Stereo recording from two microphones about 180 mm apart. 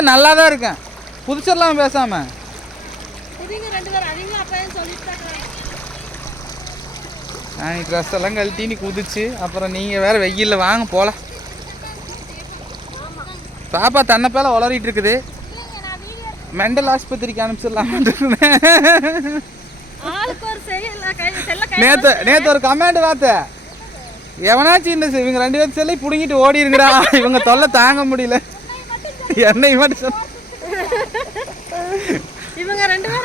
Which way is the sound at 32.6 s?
10° left (ahead or behind).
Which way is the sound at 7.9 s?
Centre (ahead or behind).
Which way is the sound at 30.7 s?
Centre (ahead or behind).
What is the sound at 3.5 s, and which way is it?
Speech, 50° left (ahead or behind).